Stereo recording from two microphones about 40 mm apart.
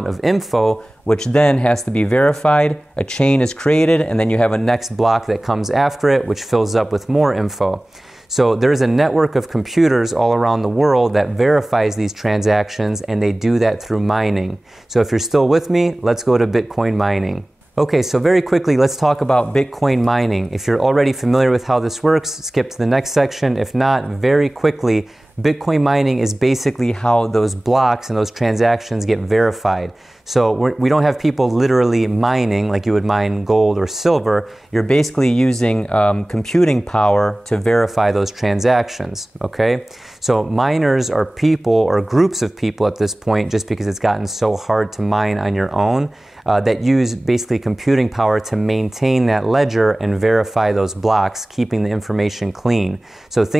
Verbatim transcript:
of info, which then has to be verified. A chain is created, and then you have a next block that comes after it, which fills up with more info. So there's a network of computers all around the world that verifies these transactions, and they do that through mining. So if you're still with me, let's go to Bitcoin mining. Okay, so very quickly, let's talk about Bitcoin mining. If you're already familiar with how this works, skip to the next section. If not, very quickly, Bitcoin mining is basically how those blocks and those transactions get verified. So we're, we don't have people literally mining like you would mine gold or silver. You're basically using um, computing power to verify those transactions, okay? So miners are people or groups of people at this point, just because it's gotten so hard to mine on your own, uh, that use basically computing power to maintain that ledger and verify those blocks, keeping the information clean. So think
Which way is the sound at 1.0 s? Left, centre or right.
Centre.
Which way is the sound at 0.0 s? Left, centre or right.
Centre.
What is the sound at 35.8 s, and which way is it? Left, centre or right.
Speech, left.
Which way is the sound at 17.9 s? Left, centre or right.
Centre.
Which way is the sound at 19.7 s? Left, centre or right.
Centre.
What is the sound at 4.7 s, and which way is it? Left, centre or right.
Speech, centre.